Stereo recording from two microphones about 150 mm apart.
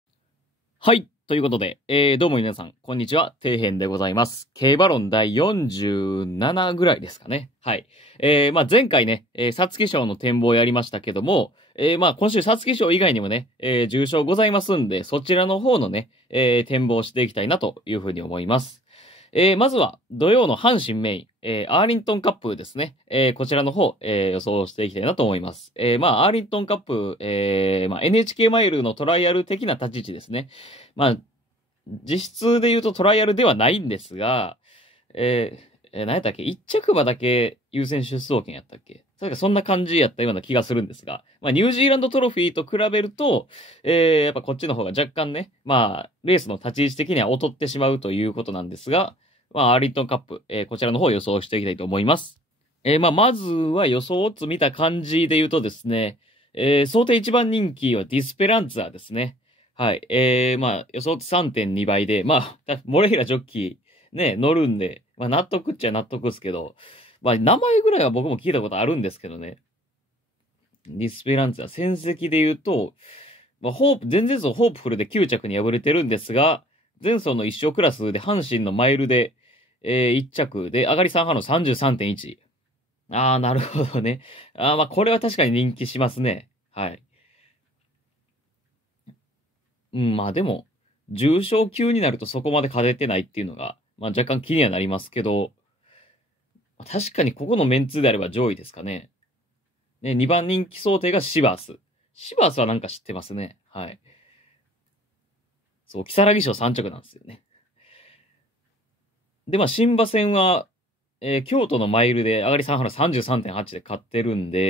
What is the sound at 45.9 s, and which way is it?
Speech, 40° left (ahead or behind).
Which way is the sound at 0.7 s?
35° left (ahead or behind).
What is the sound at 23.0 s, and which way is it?
Speech, 40° left (ahead or behind).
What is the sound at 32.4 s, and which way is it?
Speech, 40° left (ahead or behind).